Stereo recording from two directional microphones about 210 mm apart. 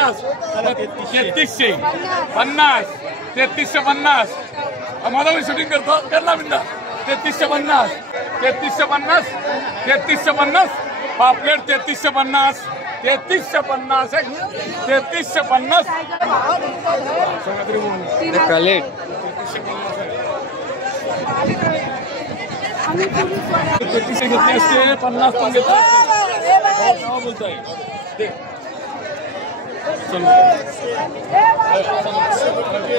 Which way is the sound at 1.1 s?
40° right (ahead or behind).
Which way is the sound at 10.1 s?
10° right (ahead or behind).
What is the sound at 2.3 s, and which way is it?
A man's voice, 5° left (ahead or behind).